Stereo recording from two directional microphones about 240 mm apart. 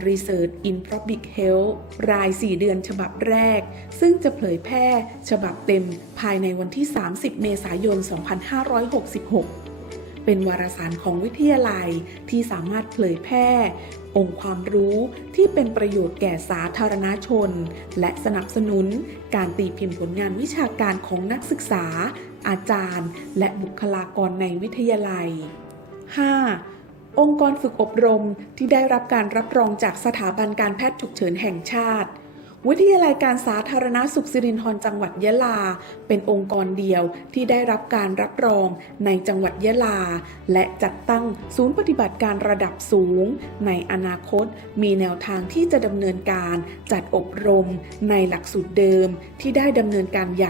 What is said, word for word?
Research in Public Health รายสี่เดือนฉบับแรกซึ่งจะเผยแพร่ฉบับเต็มภายในวันที่สามสิบเมษายนสองพันห้าร้อยหกสิบหกเป็นวารสารของวิทยาลัยที่สามารถเผยแพร่องค์ความรู้ที่เป็นประโยชน์แก่สาธารณชนและสนับสนุนการตีพิมพ์ผลงานวิชาการของนักศึกษาอาจารย์และบุคลากรในวิทยาลัย ห้า. องค์กรฝึกอบรมที่ได้รับการรับรองจากสถาบันการแพทย์ฉุกเฉินแห่งชาติวิทยาลัยการสาธารณสุขสิรินธรจังหวัดยะลาเป็นองค์กรเดียวที่ได้รับการรับรองในจังหวัดยะลาและจัดตั้งศูนย์ปฏิบัติการระดับสูงในอนาคตมีแนวทางที่จะดำเนินการจัดอบรมในหลักสูตรเดิมที่ได้ดำเนินการอย่าง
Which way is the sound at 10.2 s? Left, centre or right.
Right.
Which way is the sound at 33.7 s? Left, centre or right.
Right.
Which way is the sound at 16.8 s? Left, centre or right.
Right.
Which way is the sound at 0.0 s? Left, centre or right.
Right.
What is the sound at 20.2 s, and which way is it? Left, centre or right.
A woman's voice, right.